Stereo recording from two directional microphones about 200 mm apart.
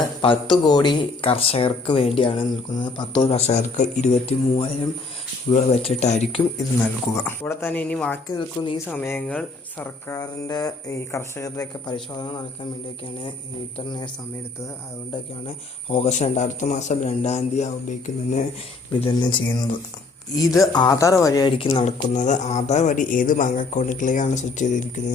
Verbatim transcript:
പത്ത് കോടി കർഷകർക്ക് വേണ്ടിയാണ് നൽകുന്നത്. പത്ത് കർഷകർക്ക് ഇരുപത്തി മൂവായിരം രൂപ വെച്ചിട്ടായിരിക്കും ഇത് നൽകുക. ഇവിടെ തന്നെ ഇനി ബാക്കി നിൽക്കുന്ന ഈ സമയങ്ങൾ സർക്കാരിൻ്റെ ഈ കർഷകരുടെയൊക്കെ പരിശോധന നടക്കാൻ വേണ്ടിയൊക്കെയാണ് ഇത്രയും സമയം എടുത്തത്. അതുകൊണ്ടൊക്കെയാണ് ഓഗസ്റ്റ് രണ്ട് അടുത്ത മാസം രണ്ടാം തീയതി ആകുമ്പോഴേക്കും തന്നെ വിതരണം ചെയ്യുന്നത്. ഇത് ആധാർ വഴിയായിരിക്കും നടക്കുന്നത്. ആധാർ വഴി ഏത് ബാങ്ക് അക്കൗണ്ടിലേക്കാണ് സ്വിച്ച് ചെയ്തിരിക്കുന്നത്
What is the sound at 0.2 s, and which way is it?
Speech, 25° left (ahead or behind).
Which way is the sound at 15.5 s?
30° left (ahead or behind).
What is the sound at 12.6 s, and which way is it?
Speech, 25° left (ahead or behind).